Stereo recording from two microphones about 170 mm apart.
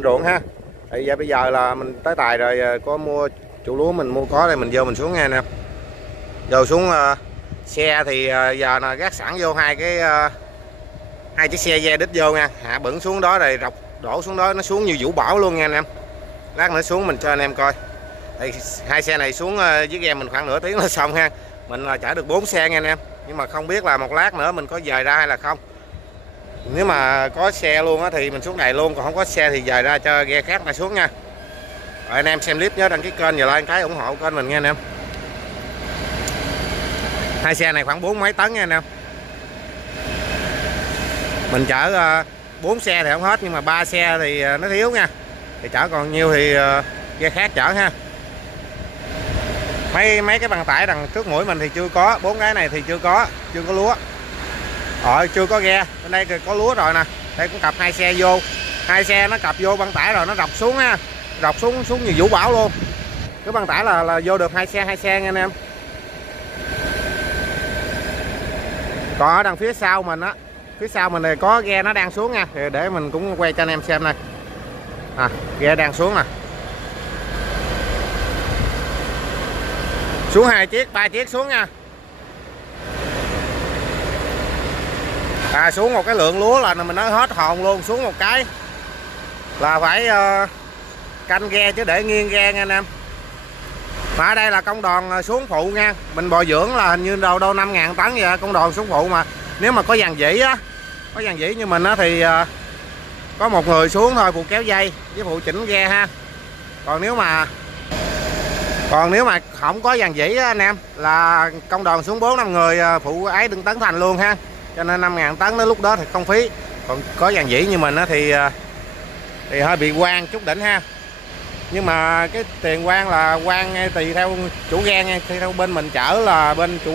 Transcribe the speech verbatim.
ruộng ha. Thì bây giờ là mình tới tài rồi, có mua chủ lúa mình mua có đây, mình vô mình xuống nghe nè. Vô xuống uh, xe thì uh, giờ là gác sẵn vô hai cái uh, hai chiếc xe ve đít vô nha, hạ bửng xuống đó rồi rọc đổ xuống đó, nó xuống như vũ bão luôn nha anh em. Lát nữa xuống mình cho anh em coi. Thì hai xe này xuống uh, với ghe mình khoảng nửa tiếng là xong ha. Mình là chở được bốn xe nha anh em, nhưng mà không biết là một lát nữa mình có dời ra hay là không. Nếu mà có xe luôn á thì mình xuống này luôn, còn không có xe thì dời ra cho ghe khác mà xuống nha. Rồi anh em xem clip nhớ đăng ký kênh và like cái ủng hộ kênh mình nha anh em. Hai xe này khoảng bốn mấy tấn nha anh em. Mình chở bốn uh, xe thì không hết, nhưng mà ba xe thì uh, nó thiếu nha. Thì chở còn nhiêu thì uh, ghe khác chở ha. Mấy mấy cái băng tải đằng trước mũi mình thì chưa có, bốn cái này thì chưa có, chưa có lúa. Rồi chưa có ghe, bên đây có lúa rồi nè. Đây cũng cặp hai xe vô. Hai xe nó cặp vô băng tải rồi nó rọc xuống ha. Rọc xuống xuống như vũ bão luôn. Cái băng tải là là vô được hai xe hai xe nha anh em. Còn ở đằng phía sau mình á, phía sau mình này có ghe nó đang xuống nha. Thì để mình cũng quay cho anh em xem này. À, ghe đang xuống nè. Xuống hai chiếc, ba chiếc xuống nha. À, xuống một cái lượng lúa là mình nói hết hồn luôn, xuống một cái là phải uh, canh ghe chứ để nghiêng ghe nha anh em. Mà ở đây là công đoàn xuống phụ nha. Mình bồi dưỡng là hình như đâu đâu năm ngàn tấn vậy, công đoàn xuống phụ mà. Nếu mà có dàn dĩ á, có dàn dĩ như mình á thì uh, có một người xuống thôi, phụ kéo dây với phụ chỉnh ghe ha. Còn nếu mà Còn nếu mà không có dàn dĩ á anh em, là công đoàn xuống bốn năm người phụ ấy đừng tấn thành luôn ha. Cho nên năm ngàn tấn đó lúc đó thì không phí. Còn có dàn dĩ như mình á thì thì hơi bị quan chút đỉnh ha. Nhưng mà cái tiền quan là quan tùy theo chủ ghe nha, tùy theo bên mình chở là bên chủ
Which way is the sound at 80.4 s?
10° left (ahead or behind).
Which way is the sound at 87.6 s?
10° right (ahead or behind).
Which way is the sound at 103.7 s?
15° left (ahead or behind).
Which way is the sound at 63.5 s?
5° left (ahead or behind).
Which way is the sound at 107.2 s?
15° left (ahead or behind).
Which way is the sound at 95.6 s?
20° left (ahead or behind).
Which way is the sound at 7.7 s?
15° left (ahead or behind).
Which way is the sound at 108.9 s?
5° left (ahead or behind).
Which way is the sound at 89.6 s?
5° left (ahead or behind).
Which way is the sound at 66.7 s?
90° left.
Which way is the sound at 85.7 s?
5° left (ahead or behind).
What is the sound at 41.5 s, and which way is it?
Speech, centre (ahead or behind).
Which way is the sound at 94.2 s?
15° left (ahead or behind).